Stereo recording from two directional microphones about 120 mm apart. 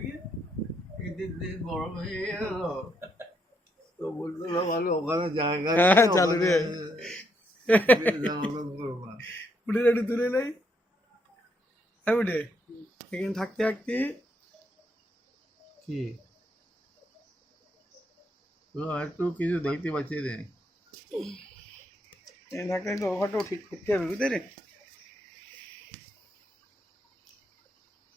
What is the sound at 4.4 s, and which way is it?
Speech, 40° left (ahead or behind).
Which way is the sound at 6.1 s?
25° left (ahead or behind).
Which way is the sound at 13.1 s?
5° left (ahead or behind).